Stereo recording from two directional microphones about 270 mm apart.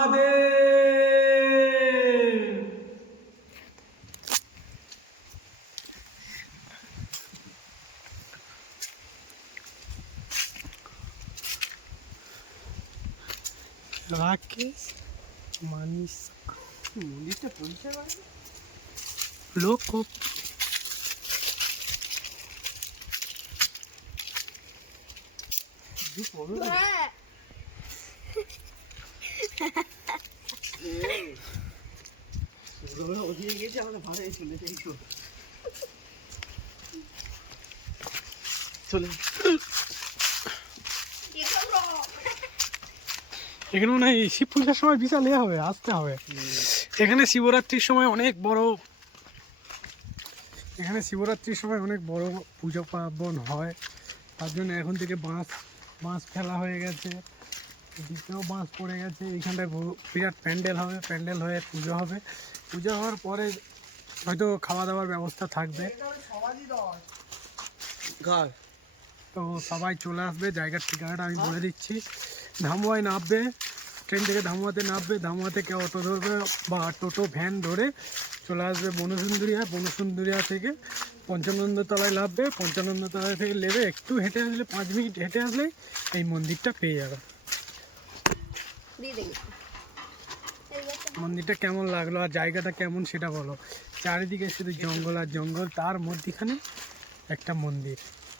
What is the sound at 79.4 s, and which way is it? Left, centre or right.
Speech, centre.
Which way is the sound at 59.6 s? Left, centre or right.
Centre.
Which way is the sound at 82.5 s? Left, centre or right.
Centre.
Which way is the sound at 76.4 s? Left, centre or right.
Centre.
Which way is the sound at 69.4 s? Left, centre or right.
Centre.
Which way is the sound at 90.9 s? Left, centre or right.
Centre.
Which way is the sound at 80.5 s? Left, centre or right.
Centre.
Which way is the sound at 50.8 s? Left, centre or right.
Centre.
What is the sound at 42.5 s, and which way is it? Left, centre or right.
Speech, centre.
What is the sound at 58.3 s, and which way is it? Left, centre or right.
Speech, centre.